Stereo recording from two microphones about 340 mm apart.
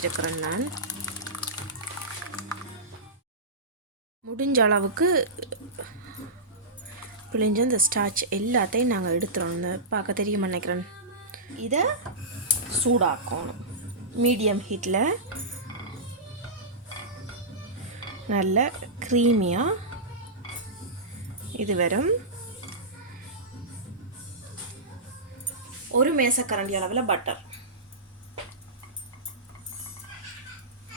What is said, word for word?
சேர்க்குறேன் நான். முடிஞ்ச அளவுக்கு பிழிஞ்ச இந்த ஸ்டார்ச் எல்லாத்தையும் நாங்கள் எடுத்துகிறோம். இந்த பார்க்க தெரியுமா நினைக்கிறேன். இதை சூடாக்கணும். மீடியம் ஹீட்டில் நல்ல க்ரீமியாக இது வரும். ஒரு மேசக்கரண்டி அளவில் பட்டர்,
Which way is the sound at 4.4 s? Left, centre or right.
Right.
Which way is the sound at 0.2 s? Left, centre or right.
Right.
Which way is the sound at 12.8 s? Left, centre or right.
Right.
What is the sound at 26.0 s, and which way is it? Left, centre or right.
Speech, right.